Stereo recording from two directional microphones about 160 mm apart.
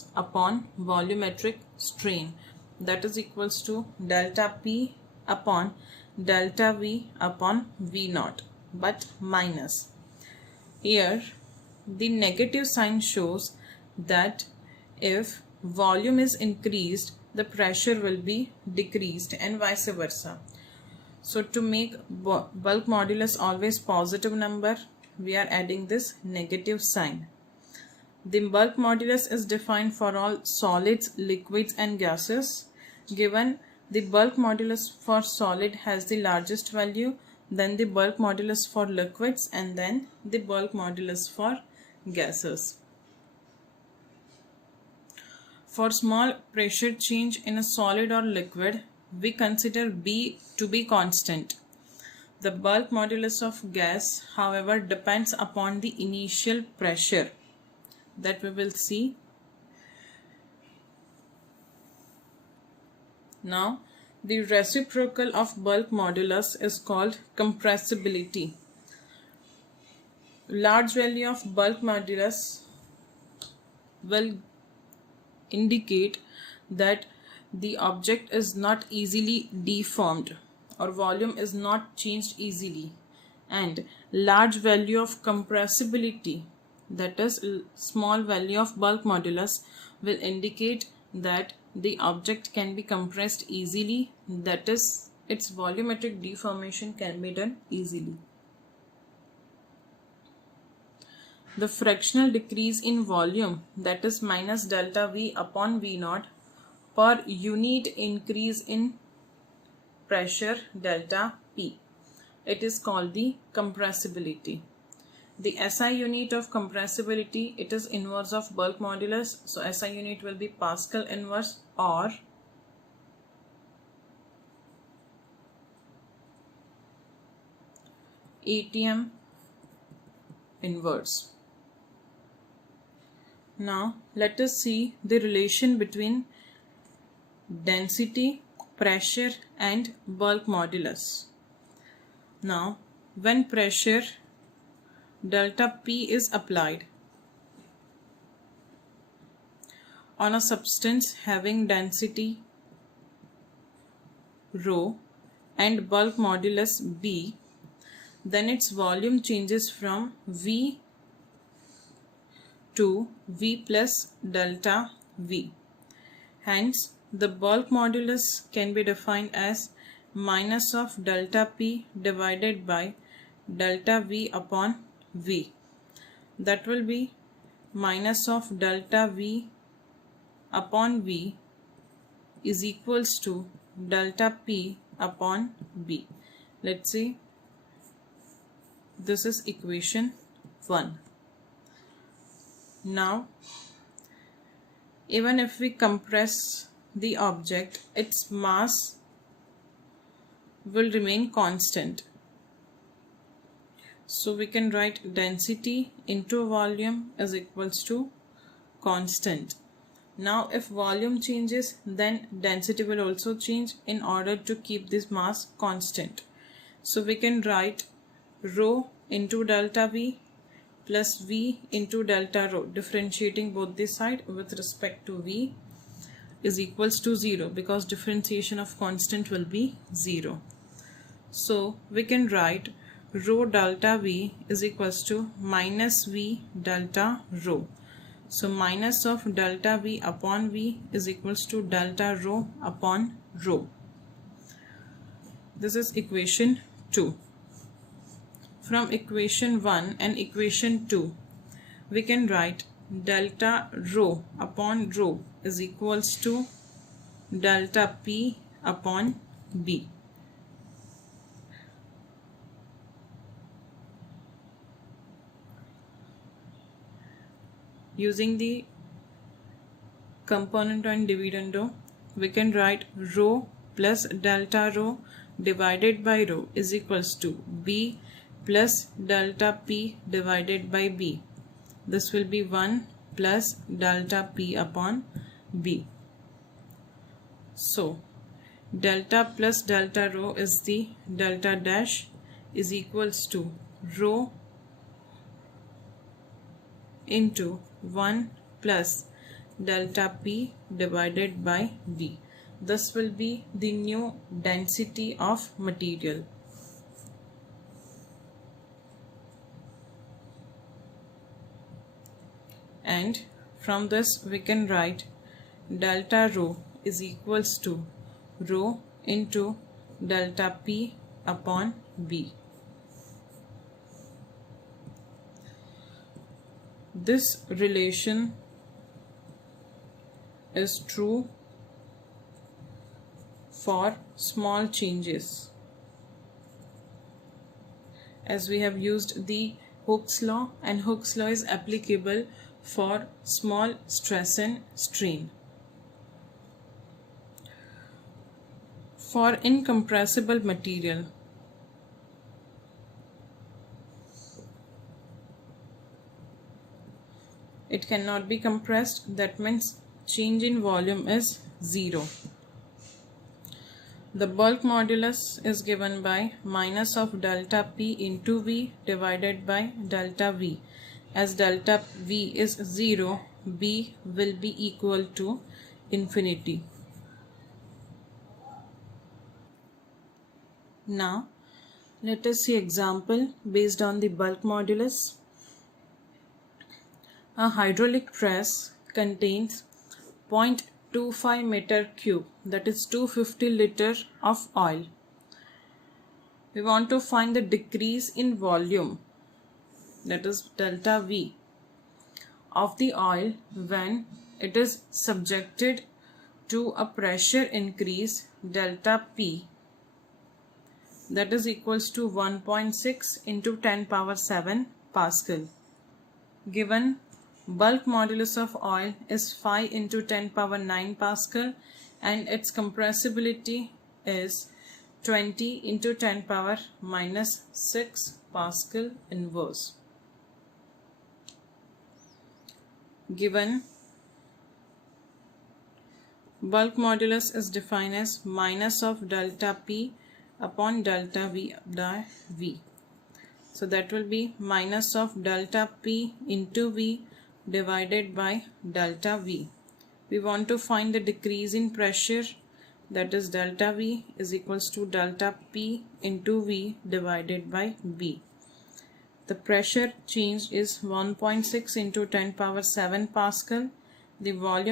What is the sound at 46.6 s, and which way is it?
Speech, 40° left (ahead or behind).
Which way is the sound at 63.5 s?
30° left (ahead or behind).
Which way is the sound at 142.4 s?
40° left (ahead or behind).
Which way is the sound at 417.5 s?
20° left (ahead or behind).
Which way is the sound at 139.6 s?
30° left (ahead or behind).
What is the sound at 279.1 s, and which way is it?
Speech, 40° left (ahead or behind).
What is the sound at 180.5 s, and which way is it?
Speech, 35° left (ahead or behind).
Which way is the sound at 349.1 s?
35° left (ahead or behind).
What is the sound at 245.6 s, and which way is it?
Speech, 45° left (ahead or behind).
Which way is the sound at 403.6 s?
25° left (ahead or behind).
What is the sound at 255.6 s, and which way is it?
Speech, 40° left (ahead or behind).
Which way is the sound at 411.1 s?
25° left (ahead or behind).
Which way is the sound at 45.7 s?
45° left (ahead or behind).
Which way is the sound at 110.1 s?
15° left (ahead or behind).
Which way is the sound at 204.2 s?
30° left (ahead or behind).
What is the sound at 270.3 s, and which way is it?
Speech, 40° left (ahead or behind).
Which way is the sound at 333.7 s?
25° left (ahead or behind).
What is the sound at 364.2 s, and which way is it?
Speech, 25° left (ahead or behind).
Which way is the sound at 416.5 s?
5° left (ahead or behind).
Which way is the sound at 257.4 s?
45° left (ahead or behind).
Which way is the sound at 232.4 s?
45° left (ahead or behind).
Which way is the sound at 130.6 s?
20° left (ahead or behind).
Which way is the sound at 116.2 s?
15° left (ahead or behind).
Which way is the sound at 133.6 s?
15° left (ahead or behind).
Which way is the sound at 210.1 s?
25° left (ahead or behind).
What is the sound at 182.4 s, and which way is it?
Speech, 35° left (ahead or behind).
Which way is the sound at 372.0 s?
25° left (ahead or behind).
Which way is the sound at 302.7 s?
15° left (ahead or behind).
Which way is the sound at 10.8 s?
30° left (ahead or behind).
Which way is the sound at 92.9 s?
30° left (ahead or behind).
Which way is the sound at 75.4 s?
30° left (ahead or behind).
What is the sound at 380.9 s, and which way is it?
Speech, 30° left (ahead or behind).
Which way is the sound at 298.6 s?
45° left (ahead or behind).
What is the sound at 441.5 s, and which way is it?
Speech, 30° left (ahead or behind).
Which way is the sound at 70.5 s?
30° left (ahead or behind).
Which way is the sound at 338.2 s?
25° left (ahead or behind).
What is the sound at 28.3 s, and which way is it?
Speech, 25° left (ahead or behind).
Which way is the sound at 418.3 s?
20° left (ahead or behind).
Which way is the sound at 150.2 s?
35° left (ahead or behind).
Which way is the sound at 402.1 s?
20° left (ahead or behind).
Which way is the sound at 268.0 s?
45° left (ahead or behind).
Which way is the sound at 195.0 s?
25° left (ahead or behind).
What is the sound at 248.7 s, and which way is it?
Speech, 40° left (ahead or behind).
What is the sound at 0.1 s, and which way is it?
Speech, 25° left (ahead or behind).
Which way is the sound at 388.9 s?
30° left (ahead or behind).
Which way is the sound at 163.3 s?
35° left (ahead or behind).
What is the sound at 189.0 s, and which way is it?
Speech, 30° left (ahead or behind).